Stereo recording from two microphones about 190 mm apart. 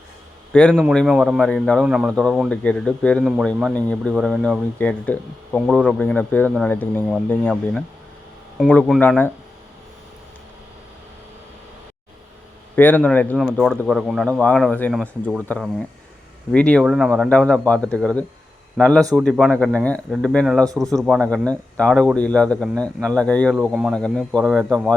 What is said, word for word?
பேருந்து மூலிமா வர மாதிரி இருந்தாலும் நம்மளை தொடர்பு கொண்டு கேட்டுட்டு பேருந்து மூலிமா நீங்கள் எப்படி வர வேண்டும் அப்படின்னு கேட்டுட்டு பொங்கலூர் அப்படிங்கிற பேருந்து நிலையத்துக்கு நீங்கள் வந்தீங்க அப்படின்னா உங்களுக்கு உண்டான பேருந்து நிலையத்தில் நம்ம தோட்டத்துக்கு வரக்கு உண்டான வாகன வசதியை நம்ம செஞ்சு கொடுத்துட்றோங்க. வீடியோவில் நம்ம ரெண்டாவதாக பார்த்துட்டு இருக்கிறது நல்ல சூட்டிப்பான கண்ணுங்க. ரெண்டுமே நல்லா சுறுசுறுப்பான கன்று, தாடகுடி இல்லாத கன்று, நல்ல கைகள் ஊக்கமான கன்று, புறவேத்த வா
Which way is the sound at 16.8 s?
5° right (ahead or behind).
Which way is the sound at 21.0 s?
Centre (ahead or behind).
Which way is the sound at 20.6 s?
20° right (ahead or behind).